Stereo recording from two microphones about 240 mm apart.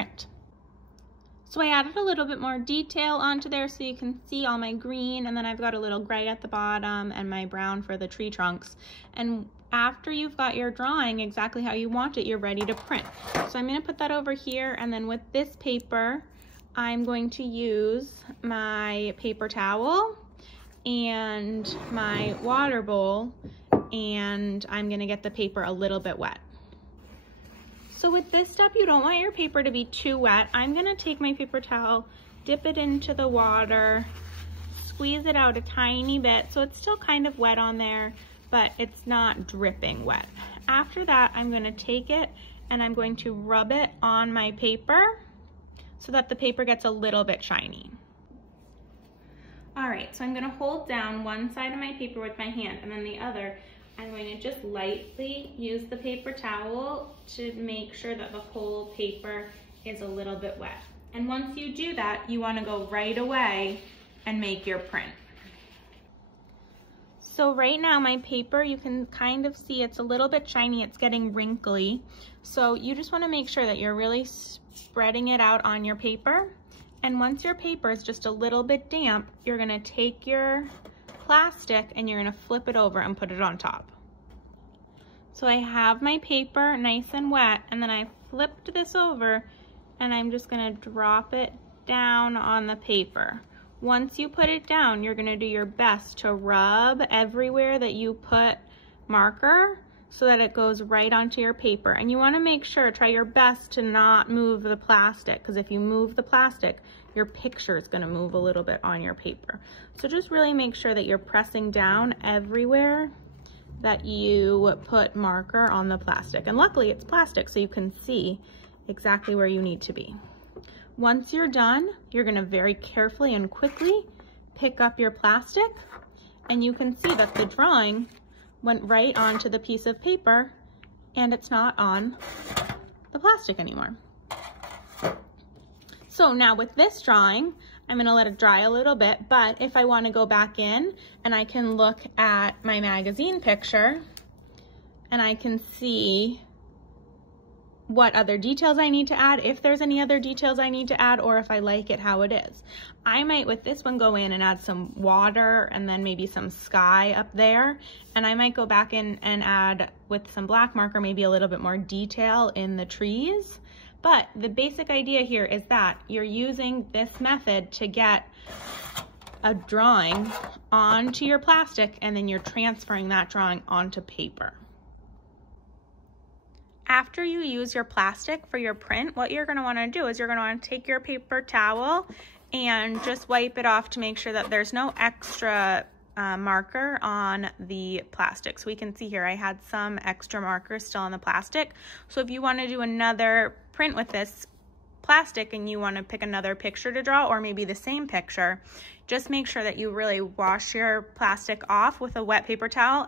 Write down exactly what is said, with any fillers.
So I added a little bit more detail onto there so you can see all my green, and then I've got a little gray at the bottom and my brown for the tree trunks. And after you've got your drawing exactly how you want it, you're ready to print. So I'm gonna put that over here, and then with this paper, I'm going to use my paper towel and my water bowl, and I'm gonna get the paper a little bit wet. So with this step, you don't want your paper to be too wet. I'm gonna take my paper towel, dip it into the water, squeeze it out a tiny bit, so it's still kind of wet on there, but it's not dripping wet. After that, I'm gonna take it and I'm going to rub it on my paper so that the paper gets a little bit shiny. All right, so I'm gonna hold down one side of my paper with my hand, and then the other, I'm going to just lightly use the paper towel to make sure that the whole paper is a little bit wet. And once you do that, you want to go right away and make your print. So right now my paper, you can kind of see it's a little bit shiny, it's getting wrinkly. So you just want to make sure that you're really spreading it out on your paper. And once your paper is just a little bit damp, you're going to take your plastic and you're going to flip it over and put it on top. So I have my paper nice and wet, and then I flipped this over and I'm just going to drop it down on the paper. Once you put it down, you're going to do your best to rub everywhere that you put marker so that it goes right onto your paper. And you want to make sure, try your best to not move the plastic, because if you move the plastic, your picture is going to move a little bit on your paper. So just really make sure that you're pressing down everywhere that you put marker on the plastic. And luckily it's plastic, so you can see exactly where you need to be. Once you're done, you're going to very carefully and quickly pick up your plastic, and you can see that the drawing went right onto the piece of paper and it's not on the plastic anymore. So now with this drawing, I'm gonna let it dry a little bit, but if I wanna go back in and I can look at my magazine picture and I can see what other details I need to add, if there's any other details I need to add, or if I like it how it is. I might with this one go in and add some water and then maybe some sky up there, and I might go back in and add with some black marker maybe a little bit more detail in the trees. But the basic idea here is that you're using this method to get a drawing onto your plastic, and then you're transferring that drawing onto paper. After you use your plastic for your print, what you're gonna wanna do is you're gonna wanna take your paper towel and just wipe it off to make sure that there's no extra uh, marker on the plastic. So we can see here I had some extra markers still on the plastic. So if you wanna do another print with this plastic and you wanna pick another picture to draw, or maybe the same picture, just make sure that you really wash your plastic off with a wet paper towel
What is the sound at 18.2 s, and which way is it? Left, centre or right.
A woman's voice, centre.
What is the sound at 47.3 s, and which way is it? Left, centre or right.
Speech, centre.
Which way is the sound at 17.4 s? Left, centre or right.
Right.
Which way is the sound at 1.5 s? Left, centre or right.
Centre.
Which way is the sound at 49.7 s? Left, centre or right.
Centre.